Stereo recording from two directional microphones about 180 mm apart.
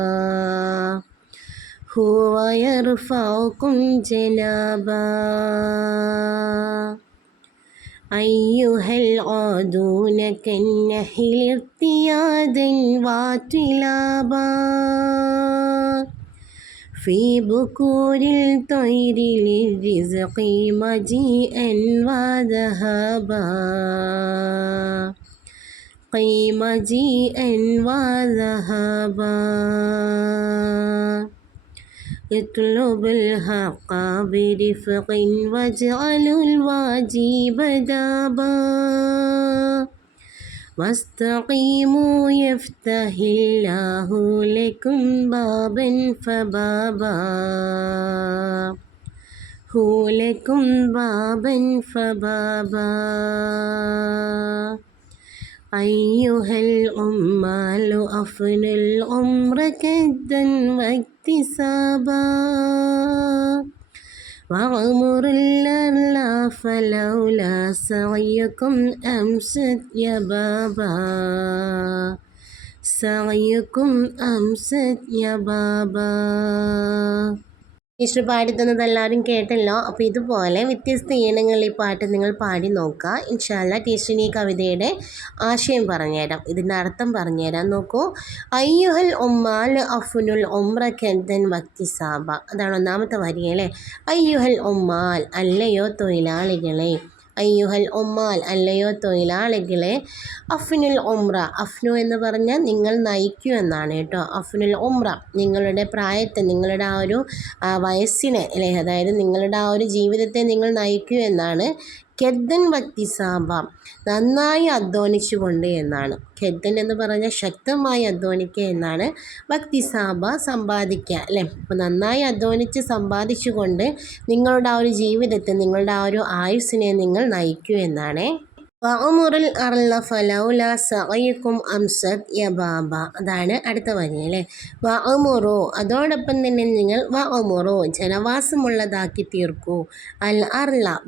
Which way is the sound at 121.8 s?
Centre (ahead or behind).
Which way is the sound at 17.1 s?
20° right (ahead or behind).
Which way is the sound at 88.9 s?
5° left (ahead or behind).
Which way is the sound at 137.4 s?
15° right (ahead or behind).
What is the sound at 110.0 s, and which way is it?
A woman's voice, centre (ahead or behind).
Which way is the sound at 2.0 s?
20° right (ahead or behind).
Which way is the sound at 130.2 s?
20° right (ahead or behind).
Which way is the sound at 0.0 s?
15° right (ahead or behind).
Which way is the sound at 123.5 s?
Centre (ahead or behind).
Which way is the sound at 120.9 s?
15° right (ahead or behind).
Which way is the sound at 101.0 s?
5° right (ahead or behind).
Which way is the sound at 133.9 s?
20° right (ahead or behind).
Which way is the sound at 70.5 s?
20° right (ahead or behind).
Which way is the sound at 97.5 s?
5° left (ahead or behind).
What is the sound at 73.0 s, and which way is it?
Female singing, 20° right (ahead or behind).